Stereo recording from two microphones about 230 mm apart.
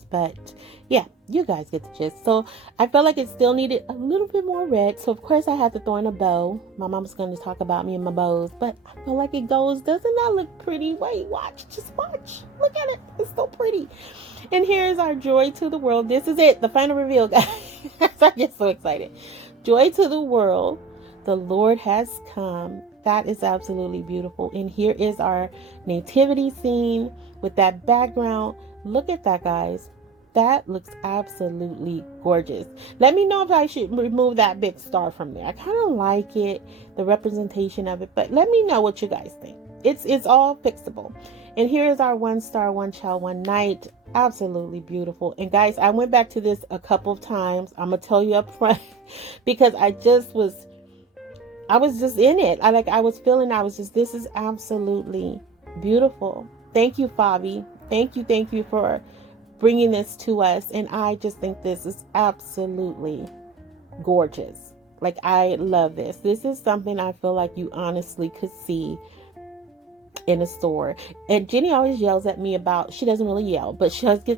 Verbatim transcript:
But yeah, you guys get the gist. So I felt like it still needed a little bit more red. So of course I had to throw in a bow. My mom's going to talk about me and my bows, but I feel like it goes. Doesn't that look pretty? Wait, watch, just watch. Look at it. It's so pretty. And here's our Joy to the World. This is it. The final reveal, guys. I get so excited. Joy to the world. The Lord has come. That is absolutely beautiful. And here is our nativity scene with that background. Look at that, guys. That looks absolutely gorgeous. Let me know if I should remove that big star from there. I kind of like it, the representation of it, but let me know what you guys think. It's it's all fixable. And here is our one star, one child, one night. Absolutely beautiful. And guys, I went back to this a couple of times. I'm gonna tell you up front because I just was, I was just in it. I like I was feeling. I was just. This is absolutely beautiful. Thank you, Fabi. Thank you, thank you for bringing this to us. And I just think this is absolutely gorgeous. Like, I love this. This is something I feel like you honestly could see in a store. And Jenny always yells at me about, she doesn't really yell, but she does get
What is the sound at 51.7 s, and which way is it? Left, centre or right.
A woman's voice, right.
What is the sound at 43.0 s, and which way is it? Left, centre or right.
A woman's voice, right.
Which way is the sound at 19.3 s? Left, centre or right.
Right.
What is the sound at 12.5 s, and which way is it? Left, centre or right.
A child's voice, right.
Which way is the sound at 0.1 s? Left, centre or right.
Right.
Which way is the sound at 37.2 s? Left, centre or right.
Right.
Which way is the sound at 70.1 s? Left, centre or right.
Right.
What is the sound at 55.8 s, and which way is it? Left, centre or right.
A woman's voice, right.